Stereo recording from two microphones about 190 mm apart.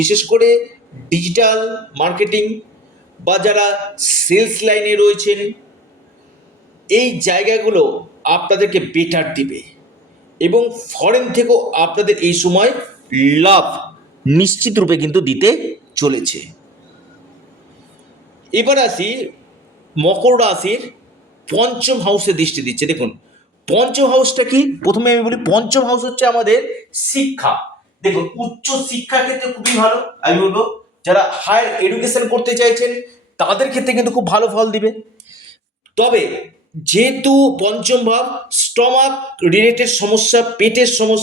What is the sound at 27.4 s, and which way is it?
Speech, 10° right (ahead or behind).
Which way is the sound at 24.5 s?
10° right (ahead or behind).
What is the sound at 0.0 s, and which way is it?
A man's voice, 45° right (ahead or behind).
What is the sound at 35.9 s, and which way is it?
A man's voice, 40° right (ahead or behind).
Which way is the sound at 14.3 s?
15° right (ahead or behind).